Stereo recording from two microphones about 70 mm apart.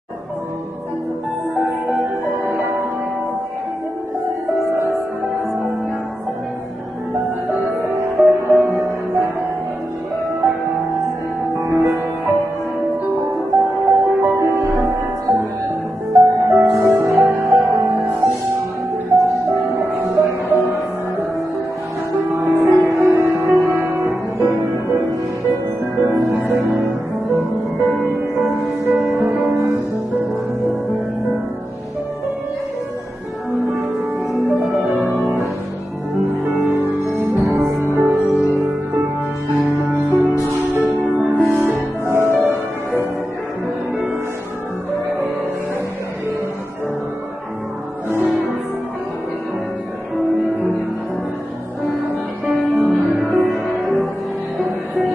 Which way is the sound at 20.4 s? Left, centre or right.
Right.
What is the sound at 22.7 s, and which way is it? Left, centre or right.
Music, right.